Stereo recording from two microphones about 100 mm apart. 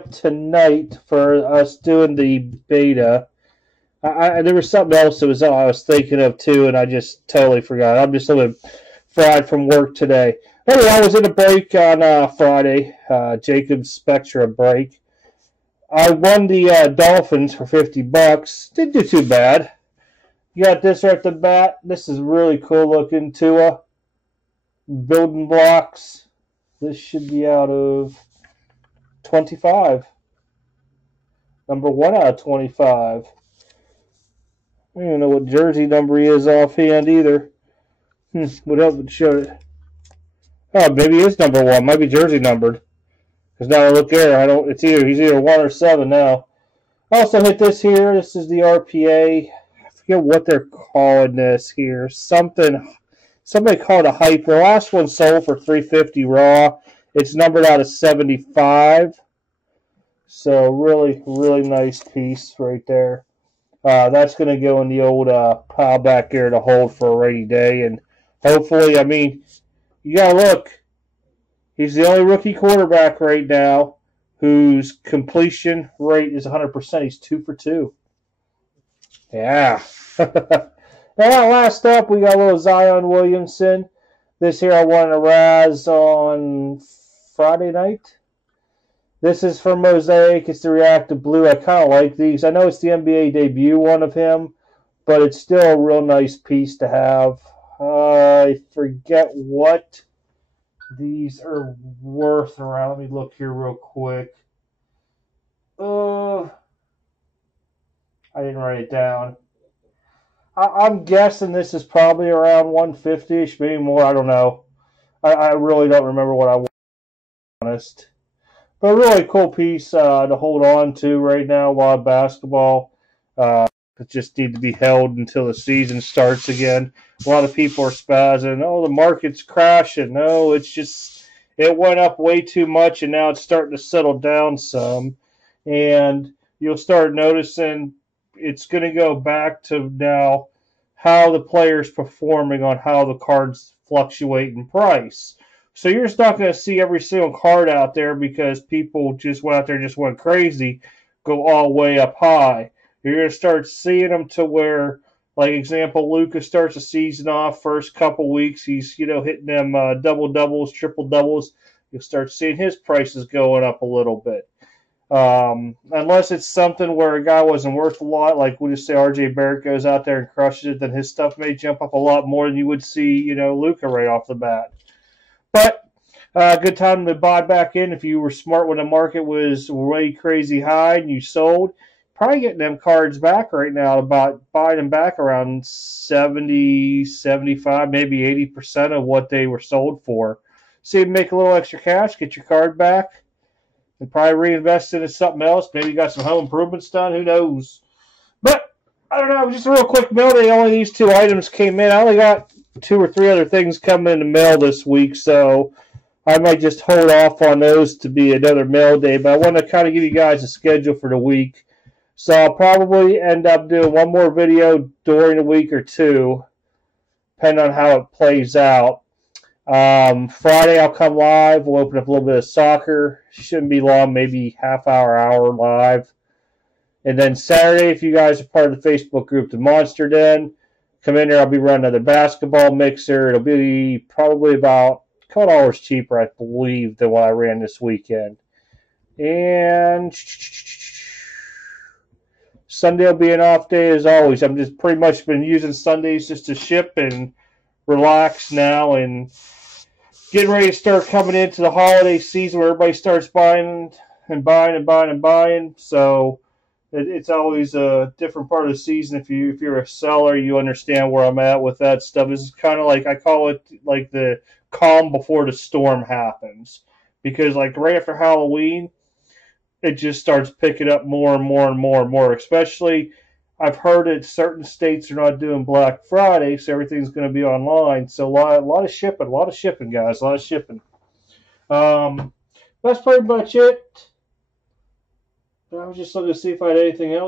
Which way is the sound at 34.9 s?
35° left (ahead or behind).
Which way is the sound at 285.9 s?
35° left (ahead or behind).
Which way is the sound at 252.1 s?
20° left (ahead or behind).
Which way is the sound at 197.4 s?
40° left (ahead or behind).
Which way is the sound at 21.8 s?
40° left (ahead or behind).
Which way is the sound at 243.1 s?
20° left (ahead or behind).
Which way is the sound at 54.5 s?
5° left (ahead or behind).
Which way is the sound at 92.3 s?
30° left (ahead or behind).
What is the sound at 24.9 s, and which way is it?
Speech, 25° left (ahead or behind).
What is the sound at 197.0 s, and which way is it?
Speech, 25° left (ahead or behind).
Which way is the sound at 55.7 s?
20° left (ahead or behind).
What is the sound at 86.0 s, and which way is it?
Speech, 30° left (ahead or behind).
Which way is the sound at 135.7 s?
25° left (ahead or behind).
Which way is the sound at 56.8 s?
20° left (ahead or behind).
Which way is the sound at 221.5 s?
Centre (ahead or behind).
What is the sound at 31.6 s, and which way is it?
A man's voice, 30° left (ahead or behind).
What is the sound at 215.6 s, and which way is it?
Speech, 15° left (ahead or behind).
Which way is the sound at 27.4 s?
45° left (ahead or behind).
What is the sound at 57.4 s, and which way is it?
A man's voice, 10° left (ahead or behind).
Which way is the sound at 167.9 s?
30° left (ahead or behind).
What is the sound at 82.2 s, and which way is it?
Speech, 15° left (ahead or behind).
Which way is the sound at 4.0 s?
30° left (ahead or behind).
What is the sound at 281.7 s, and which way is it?
Speech, 25° left (ahead or behind).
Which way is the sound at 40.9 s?
20° left (ahead or behind).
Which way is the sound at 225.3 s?
20° left (ahead or behind).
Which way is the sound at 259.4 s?
30° left (ahead or behind).